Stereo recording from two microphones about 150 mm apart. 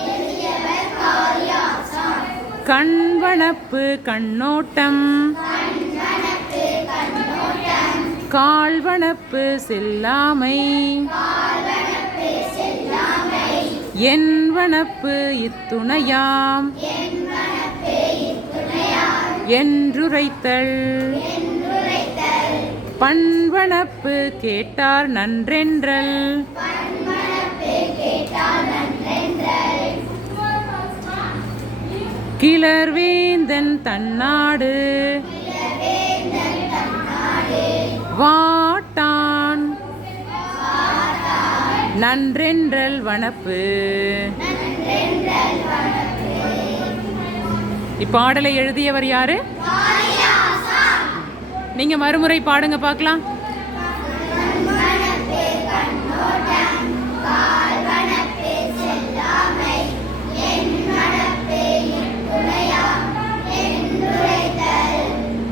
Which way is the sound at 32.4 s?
10° right (ahead or behind).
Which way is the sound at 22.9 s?
20° right (ahead or behind).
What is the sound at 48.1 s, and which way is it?
A woman's voice, 10° right (ahead or behind).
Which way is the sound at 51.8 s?
5° right (ahead or behind).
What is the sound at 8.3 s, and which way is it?
Music, 20° right (ahead or behind).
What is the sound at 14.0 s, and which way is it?
Music, 20° right (ahead or behind).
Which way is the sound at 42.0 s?
20° right (ahead or behind).